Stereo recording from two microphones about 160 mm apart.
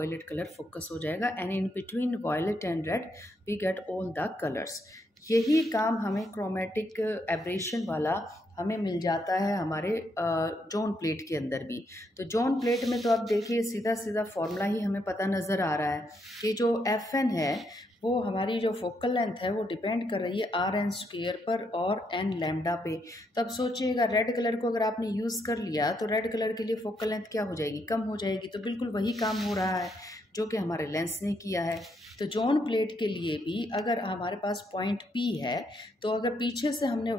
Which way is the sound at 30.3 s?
20° left (ahead or behind).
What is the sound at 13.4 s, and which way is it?
Speech, 20° left (ahead or behind).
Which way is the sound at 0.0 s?
15° left (ahead or behind).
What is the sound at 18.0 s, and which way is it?
Speech, 30° left (ahead or behind).